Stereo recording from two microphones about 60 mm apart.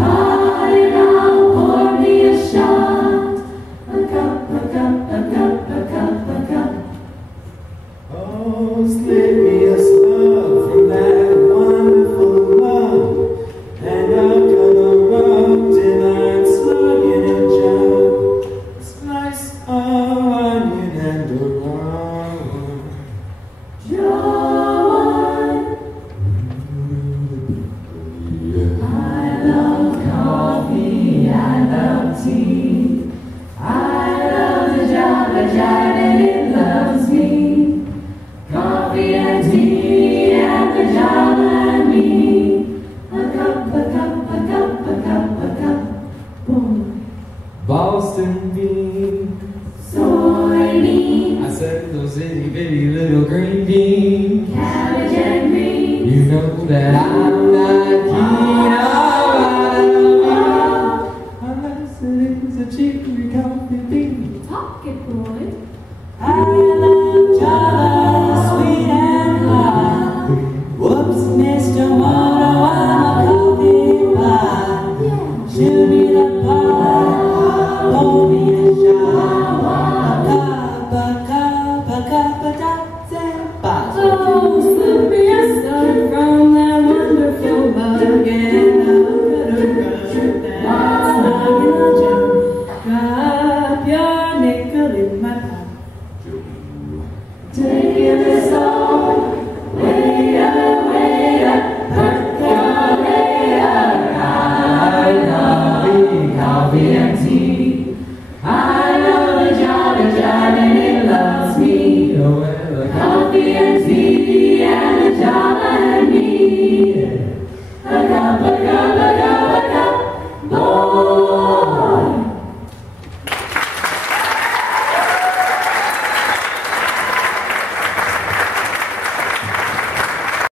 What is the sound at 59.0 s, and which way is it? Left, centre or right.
A capella, centre.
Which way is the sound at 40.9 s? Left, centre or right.
Centre.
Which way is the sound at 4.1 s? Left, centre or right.
Centre.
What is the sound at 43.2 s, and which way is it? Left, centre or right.
Music, centre.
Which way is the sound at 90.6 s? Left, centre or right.
Centre.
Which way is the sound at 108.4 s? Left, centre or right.
Centre.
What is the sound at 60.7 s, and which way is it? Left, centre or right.
A capella, centre.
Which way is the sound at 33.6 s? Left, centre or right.
Centre.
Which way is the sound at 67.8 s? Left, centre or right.
Centre.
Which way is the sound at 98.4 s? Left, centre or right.
Centre.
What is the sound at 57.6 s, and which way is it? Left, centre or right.
A capella, centre.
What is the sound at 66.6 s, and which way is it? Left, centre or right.
Singing, centre.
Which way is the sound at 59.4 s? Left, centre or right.
Centre.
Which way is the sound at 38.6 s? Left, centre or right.
Centre.